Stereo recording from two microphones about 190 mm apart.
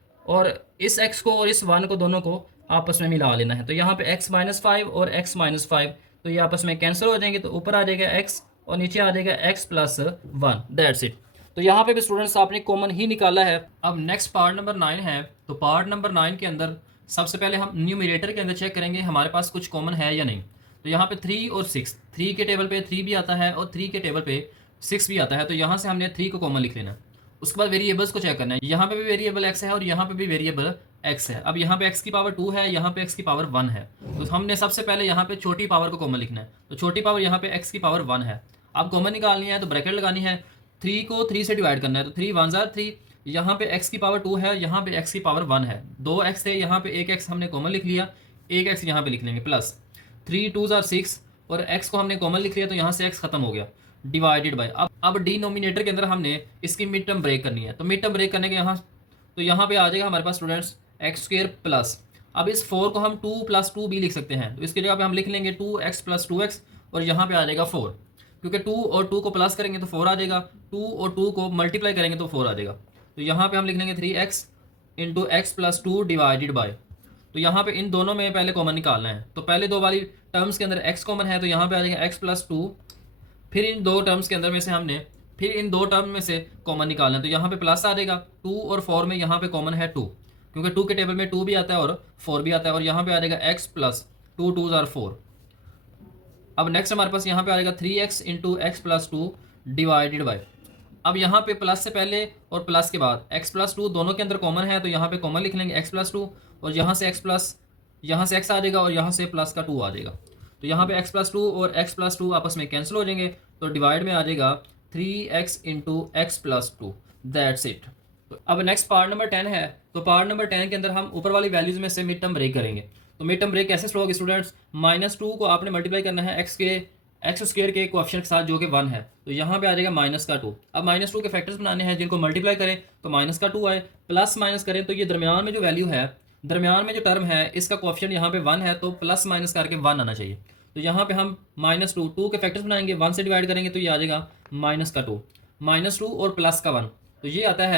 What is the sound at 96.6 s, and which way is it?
Speech, 35° right (ahead or behind).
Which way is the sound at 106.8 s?
40° right (ahead or behind).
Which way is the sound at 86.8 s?
35° right (ahead or behind).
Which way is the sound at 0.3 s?
55° right (ahead or behind).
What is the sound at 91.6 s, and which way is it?
Speech, 40° right (ahead or behind).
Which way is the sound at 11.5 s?
35° right (ahead or behind).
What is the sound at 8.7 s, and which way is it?
Speech, 60° right (ahead or behind).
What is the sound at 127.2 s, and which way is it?
Speech, 40° right (ahead or behind).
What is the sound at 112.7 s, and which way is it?
Speech, 35° right (ahead or behind).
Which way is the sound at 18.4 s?
40° right (ahead or behind).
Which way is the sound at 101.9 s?
35° right (ahead or behind).